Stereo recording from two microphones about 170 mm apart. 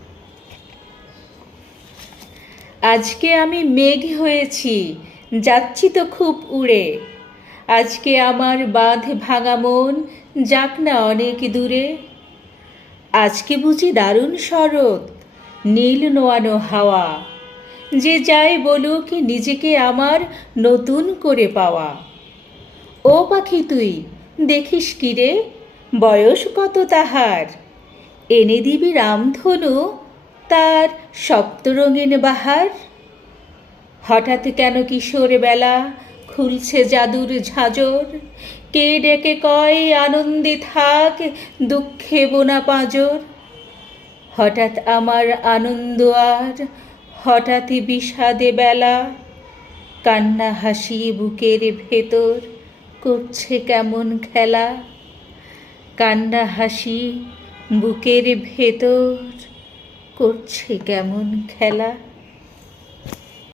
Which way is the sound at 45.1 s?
15° right (ahead or behind).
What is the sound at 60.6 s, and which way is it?
A woman's voice, 15° right (ahead or behind).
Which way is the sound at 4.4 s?
20° right (ahead or behind).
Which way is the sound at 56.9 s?
15° right (ahead or behind).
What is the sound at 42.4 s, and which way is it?
A woman's voice, 20° right (ahead or behind).